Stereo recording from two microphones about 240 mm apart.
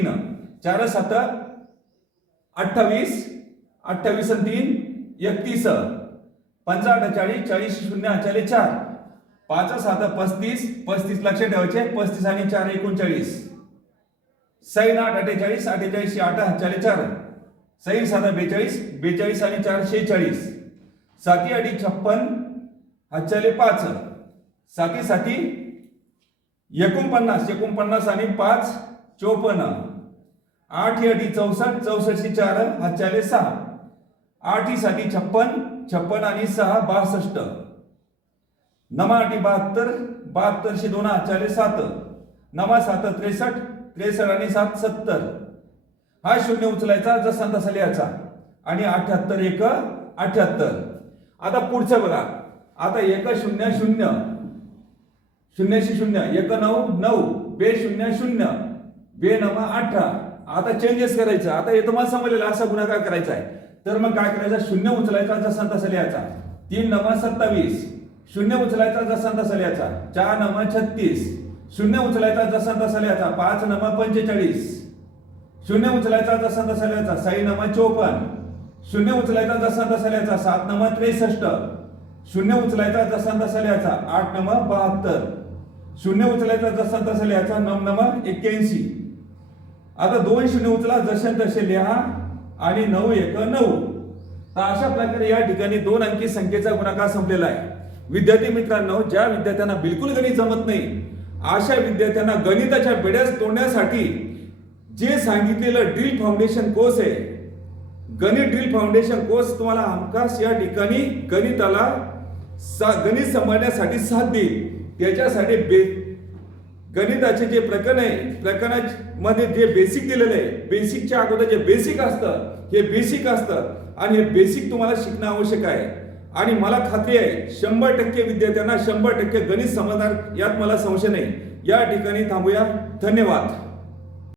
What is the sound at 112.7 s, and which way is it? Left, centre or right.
A man's voice, centre.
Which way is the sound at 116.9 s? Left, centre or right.
Centre.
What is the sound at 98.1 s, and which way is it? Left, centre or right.
A man's voice, centre.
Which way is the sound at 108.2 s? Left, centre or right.
Centre.